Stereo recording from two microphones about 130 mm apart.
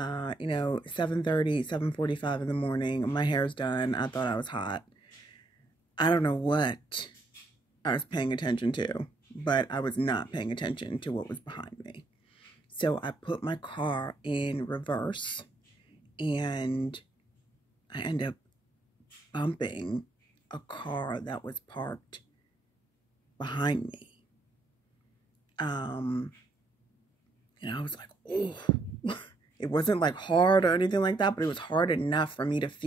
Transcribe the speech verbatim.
Uh, you know, seven thirty, seven forty-five in the morning. My hair's done. I thought I was hot. I don't know what I was paying attention to, but I was not paying attention to what was behind me. So I put my car in reverse and I end up bumping a car that was parked behind me. Um, and I was like, oh, it wasn't like hard or anything like that, but it was hard enough for me to feel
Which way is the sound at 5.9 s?
35° left (ahead or behind).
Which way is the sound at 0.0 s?
40° left (ahead or behind).